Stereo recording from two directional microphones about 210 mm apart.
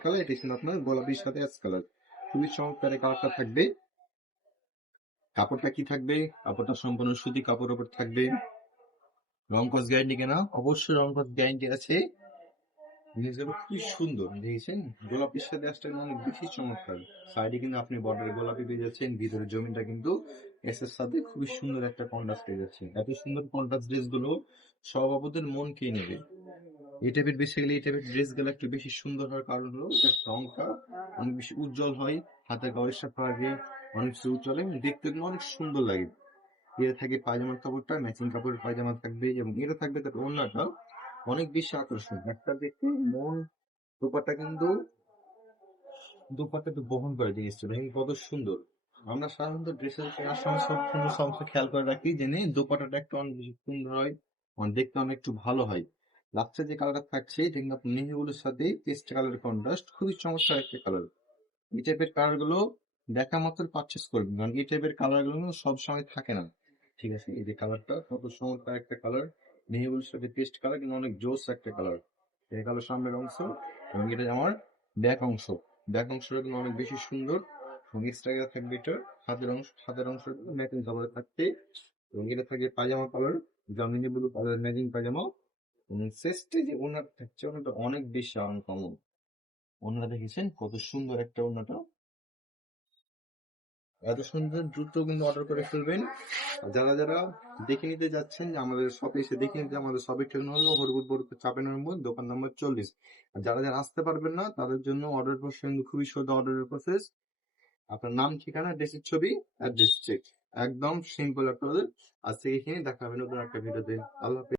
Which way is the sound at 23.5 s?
30° left (ahead or behind).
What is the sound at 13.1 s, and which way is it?
Speech, 30° left (ahead or behind).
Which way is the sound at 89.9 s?
30° left (ahead or behind).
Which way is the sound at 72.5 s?
20° left (ahead or behind).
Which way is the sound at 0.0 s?
35° left (ahead or behind).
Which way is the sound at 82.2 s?
25° left (ahead or behind).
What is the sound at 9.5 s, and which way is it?
Speech, 45° left (ahead or behind).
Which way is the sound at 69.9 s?
30° left (ahead or behind).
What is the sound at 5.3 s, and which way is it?
Speech, 30° left (ahead or behind).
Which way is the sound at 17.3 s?
35° left (ahead or behind).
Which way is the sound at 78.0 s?
35° left (ahead or behind).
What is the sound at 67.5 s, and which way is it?
Speech, 25° left (ahead or behind).